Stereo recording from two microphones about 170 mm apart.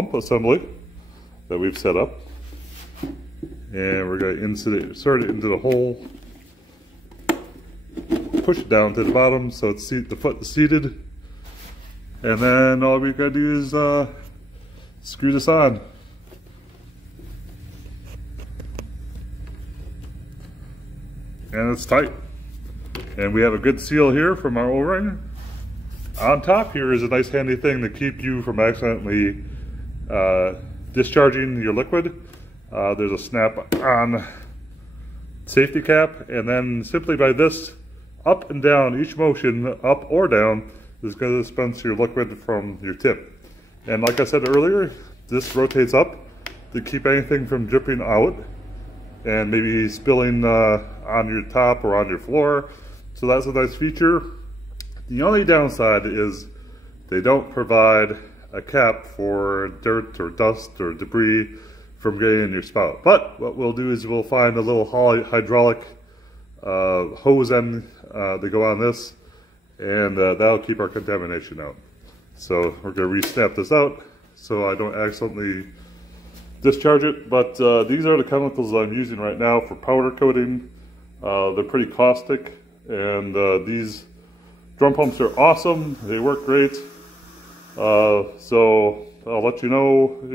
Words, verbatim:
assembly that we've set up, and we're going to insert it, insert it into the hole, push it down to the bottom so it's the foot is seated, and then all we've got to do is uh, screw this on. And it's tight. And we have a good seal here from our O-ring. On top here is a nice handy thing to keep you from accidentally uh, discharging your liquid. Uh, there's a snap-on safety cap, and then simply by this up and down, each motion, up or down, is going to dispense your liquid from your tip. And like I said earlier, this rotates up to keep anything from dripping out and maybe spilling uh, on your top or on your floor. So that's a nice feature. The only downside is they don't provide a cap for dirt or dust or debris from getting in your spout. But what we'll do is we'll find a little hydraulic uh, hose end uh, to go on this, and uh, that'll keep our contamination out. So we're going to re-snap this out so I don't accidentally discharge it. But uh, these are the chemicals that I'm using right now for powder coating. Uh, they're pretty caustic, and uh, these drum pumps are awesome. They work great. Uh, so I'll let you know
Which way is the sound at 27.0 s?
Centre (ahead or behind).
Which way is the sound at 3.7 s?
20° left (ahead or behind).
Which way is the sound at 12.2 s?
25° left (ahead or behind).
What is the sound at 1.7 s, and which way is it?
Speech, 25° left (ahead or behind).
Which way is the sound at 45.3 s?
20° left (ahead or behind).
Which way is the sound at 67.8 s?
20° left (ahead or behind).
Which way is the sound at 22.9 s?
15° left (ahead or behind).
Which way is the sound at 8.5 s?
25° left (ahead or behind).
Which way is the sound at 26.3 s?
10° left (ahead or behind).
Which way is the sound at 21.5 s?
5° left (ahead or behind).